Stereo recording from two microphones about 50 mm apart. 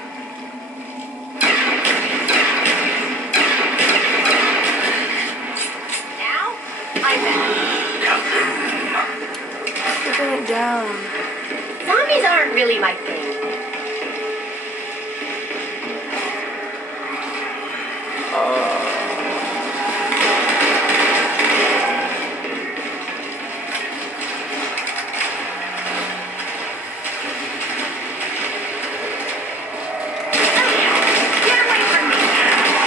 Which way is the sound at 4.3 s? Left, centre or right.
Right.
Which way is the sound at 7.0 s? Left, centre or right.
Right.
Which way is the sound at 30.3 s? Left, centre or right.
Right.